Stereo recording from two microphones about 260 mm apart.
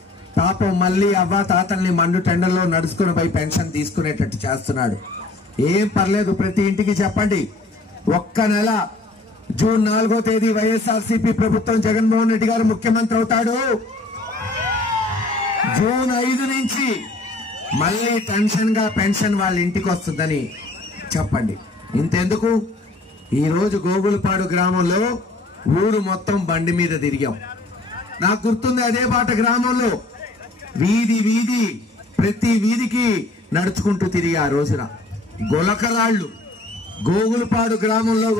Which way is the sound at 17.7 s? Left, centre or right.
Left.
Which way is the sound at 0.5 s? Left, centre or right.
Left.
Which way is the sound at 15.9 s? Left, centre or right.
Left.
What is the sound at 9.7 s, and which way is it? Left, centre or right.
A man's voice, left.